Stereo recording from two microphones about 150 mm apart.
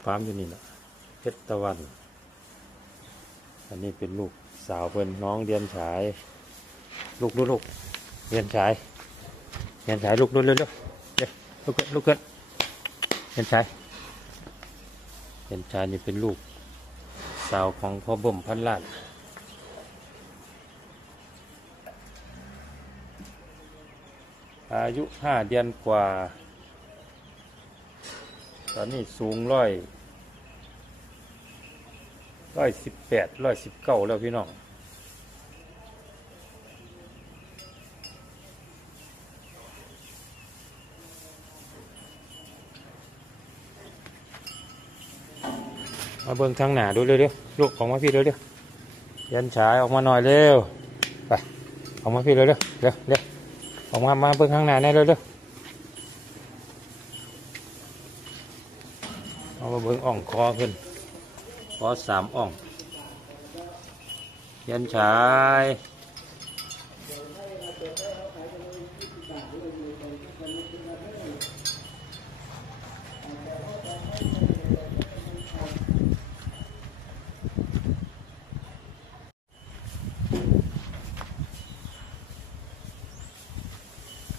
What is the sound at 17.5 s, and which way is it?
Speech, 5° right (ahead or behind).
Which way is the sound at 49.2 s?
20° left (ahead or behind).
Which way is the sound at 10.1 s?
30° left (ahead or behind).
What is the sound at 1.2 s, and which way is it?
Speech, 5° left (ahead or behind).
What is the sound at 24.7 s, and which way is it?
Speech, 5° right (ahead or behind).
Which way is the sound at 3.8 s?
5° left (ahead or behind).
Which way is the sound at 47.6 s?
5° right (ahead or behind).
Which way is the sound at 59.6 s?
Centre (ahead or behind).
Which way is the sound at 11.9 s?
10° left (ahead or behind).